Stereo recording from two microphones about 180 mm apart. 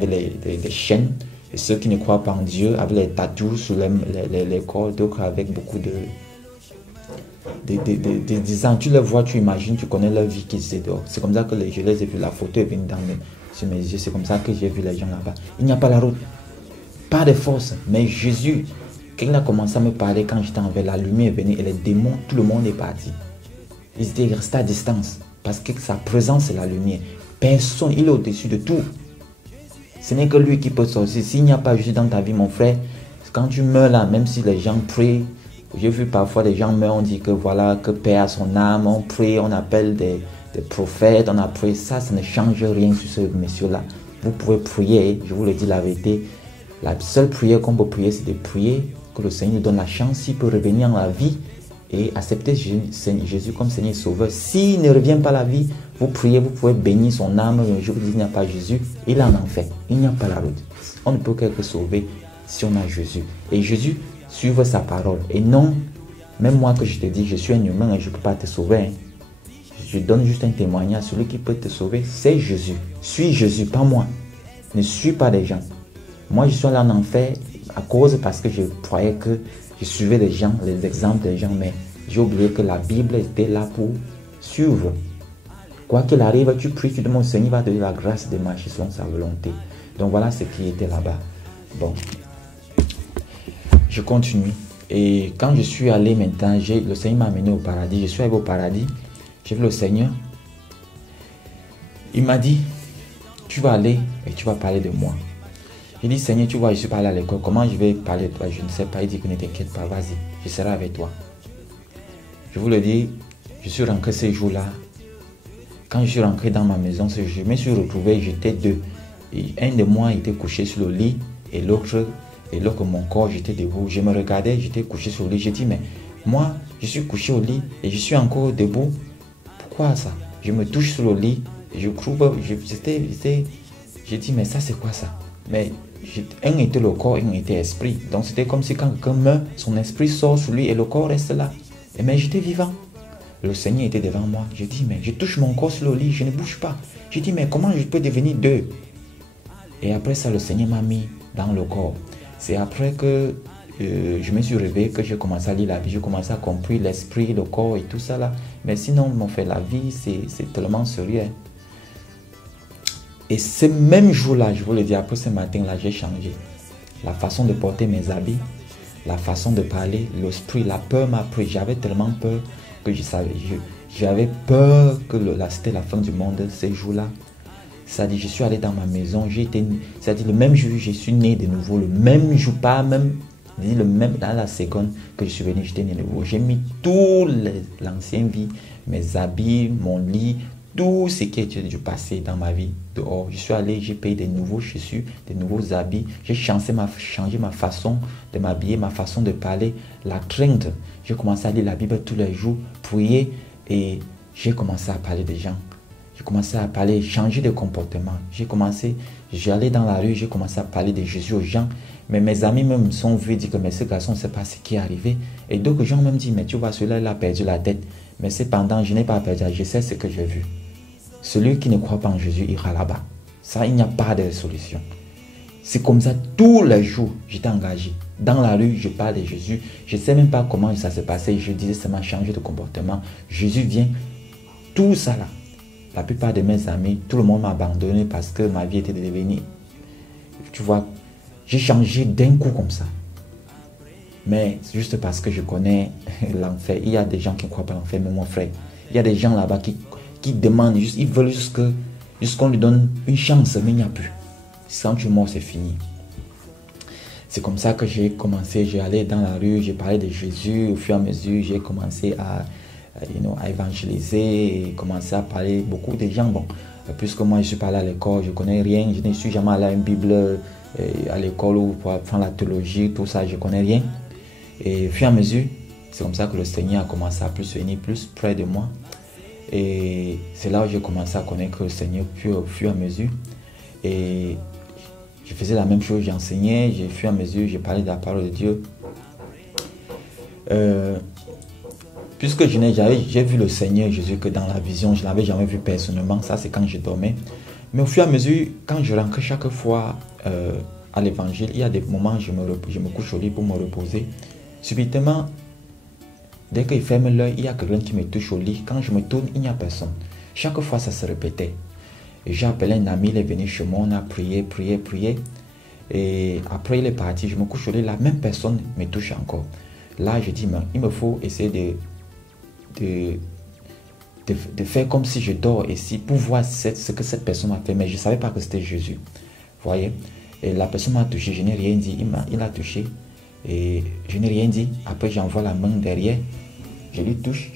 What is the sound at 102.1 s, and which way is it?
Speech, 35° left (ahead or behind).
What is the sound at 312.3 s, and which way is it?
Speech, 35° left (ahead or behind).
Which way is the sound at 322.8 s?
40° left (ahead or behind).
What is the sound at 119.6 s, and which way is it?
Speech, 35° left (ahead or behind).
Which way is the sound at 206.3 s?
30° left (ahead or behind).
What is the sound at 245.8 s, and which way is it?
Speech, 35° left (ahead or behind).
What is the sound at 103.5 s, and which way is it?
Speech, 30° left (ahead or behind).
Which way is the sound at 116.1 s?
30° left (ahead or behind).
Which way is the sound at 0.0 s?
40° left (ahead or behind).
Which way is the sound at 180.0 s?
30° left (ahead or behind).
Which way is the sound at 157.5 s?
35° left (ahead or behind).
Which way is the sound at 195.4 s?
25° left (ahead or behind).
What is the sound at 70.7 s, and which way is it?
Speech, 15° left (ahead or behind).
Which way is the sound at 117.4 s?
35° left (ahead or behind).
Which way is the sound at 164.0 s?
20° left (ahead or behind).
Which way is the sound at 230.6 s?
20° left (ahead or behind).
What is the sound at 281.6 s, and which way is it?
Speech, 30° left (ahead or behind).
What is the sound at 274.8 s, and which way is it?
Speech, 35° left (ahead or behind).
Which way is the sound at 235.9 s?
30° left (ahead or behind).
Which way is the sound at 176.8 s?
15° left (ahead or behind).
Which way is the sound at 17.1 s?
25° left (ahead or behind).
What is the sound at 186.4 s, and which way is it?
Music, 35° left (ahead or behind).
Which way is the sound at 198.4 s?
30° left (ahead or behind).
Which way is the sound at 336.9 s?
50° left (ahead or behind).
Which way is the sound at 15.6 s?
30° left (ahead or behind).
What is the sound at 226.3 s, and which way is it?
Speech, 35° left (ahead or behind).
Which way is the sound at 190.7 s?
40° left (ahead or behind).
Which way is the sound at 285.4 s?
30° left (ahead or behind).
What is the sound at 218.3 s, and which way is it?
Speech, 35° left (ahead or behind).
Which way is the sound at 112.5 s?
35° left (ahead or behind).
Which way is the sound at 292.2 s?
35° left (ahead or behind).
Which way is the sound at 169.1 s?
35° left (ahead or behind).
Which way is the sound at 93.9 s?
40° left (ahead or behind).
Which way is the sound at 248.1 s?
35° left (ahead or behind).